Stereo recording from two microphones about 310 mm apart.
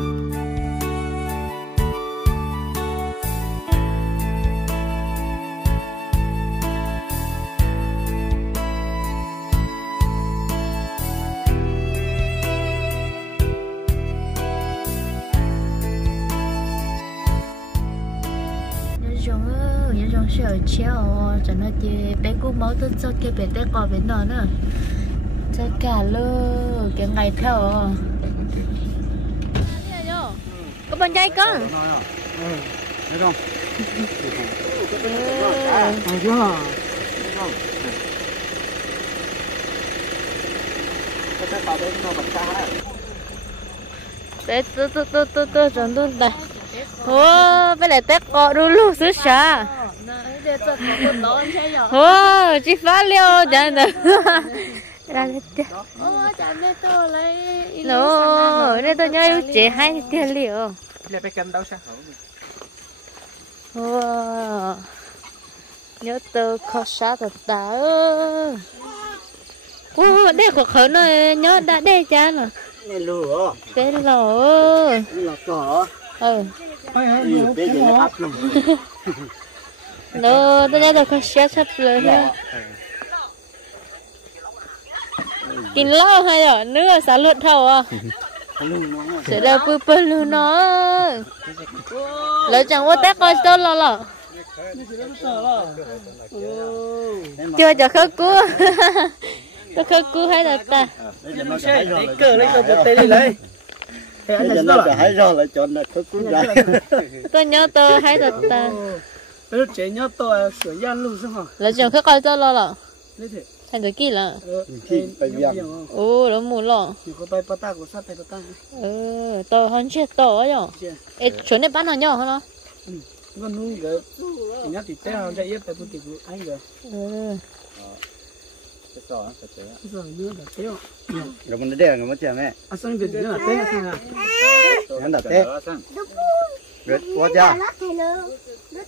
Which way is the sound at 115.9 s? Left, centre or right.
Centre.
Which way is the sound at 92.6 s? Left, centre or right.
Centre.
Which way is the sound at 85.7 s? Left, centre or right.
Centre.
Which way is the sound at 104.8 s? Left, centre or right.
Right.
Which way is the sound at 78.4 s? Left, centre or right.
Centre.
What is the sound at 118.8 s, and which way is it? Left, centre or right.
Speech, centre.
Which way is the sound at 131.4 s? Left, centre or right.
Right.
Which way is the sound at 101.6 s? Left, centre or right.
Right.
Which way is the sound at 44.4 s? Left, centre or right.
Centre.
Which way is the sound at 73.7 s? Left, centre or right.
Right.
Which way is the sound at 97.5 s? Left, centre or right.
Centre.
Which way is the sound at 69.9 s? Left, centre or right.
Right.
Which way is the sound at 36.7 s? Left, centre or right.
Right.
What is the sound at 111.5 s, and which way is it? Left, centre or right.
A woman's voice, centre.